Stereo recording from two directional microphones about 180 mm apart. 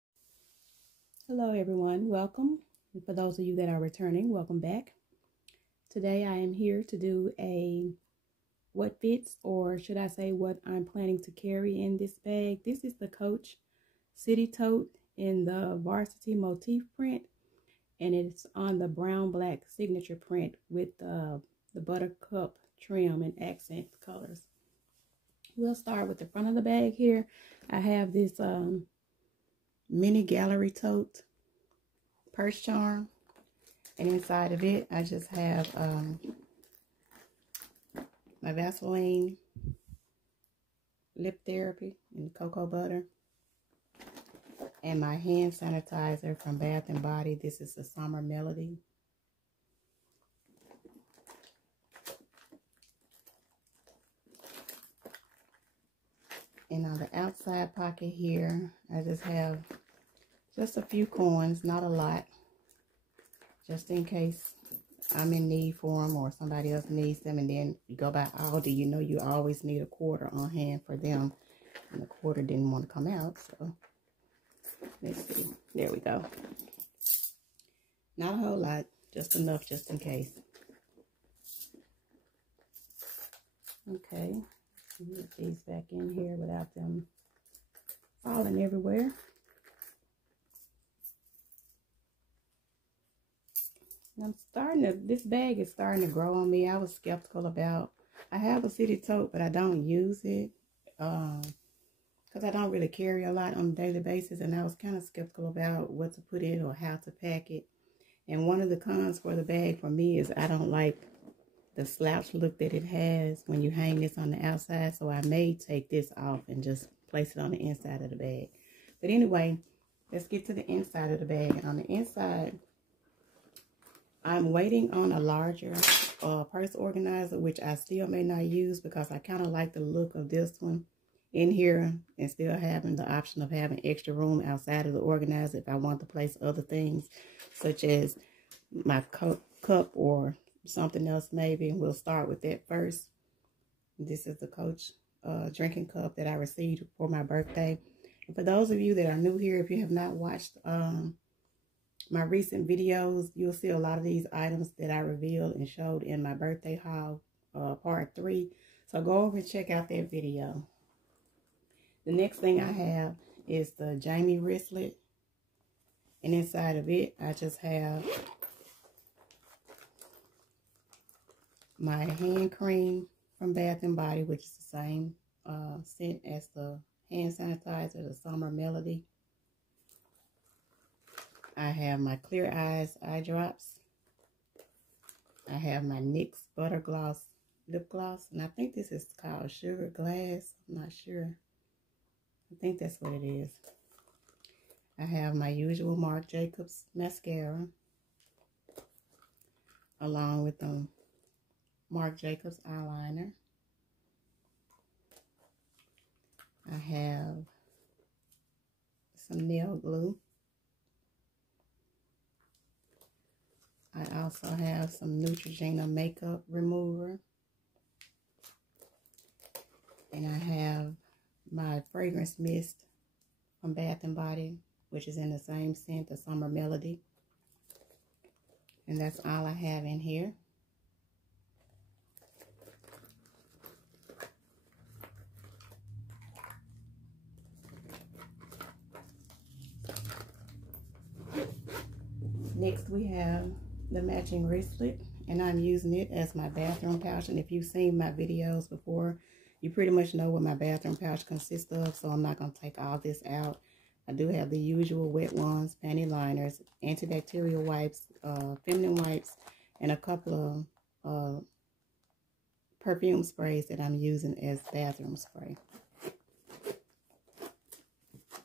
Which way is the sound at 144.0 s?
35° right (ahead or behind).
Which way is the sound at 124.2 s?
55° right (ahead or behind).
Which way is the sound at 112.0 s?
55° right (ahead or behind).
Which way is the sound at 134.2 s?
45° right (ahead or behind).